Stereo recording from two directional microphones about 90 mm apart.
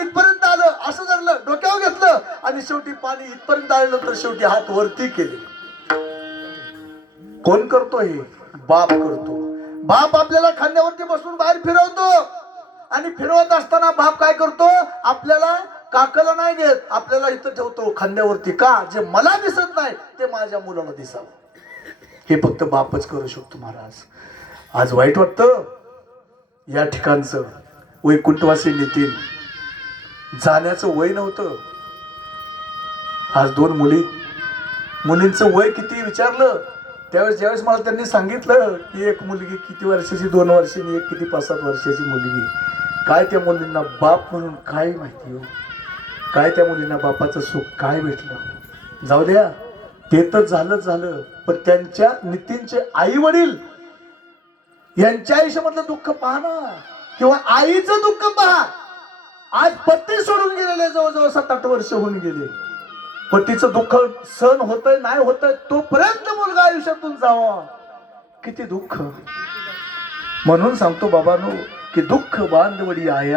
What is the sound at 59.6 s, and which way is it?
A man's voice, 30° right (ahead or behind).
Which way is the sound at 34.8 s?
35° right (ahead or behind).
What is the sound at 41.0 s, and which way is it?
Speech, 25° right (ahead or behind).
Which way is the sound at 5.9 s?
40° right (ahead or behind).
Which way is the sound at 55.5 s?
25° right (ahead or behind).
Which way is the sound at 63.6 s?
15° right (ahead or behind).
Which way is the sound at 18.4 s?
50° right (ahead or behind).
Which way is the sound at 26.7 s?
25° right (ahead or behind).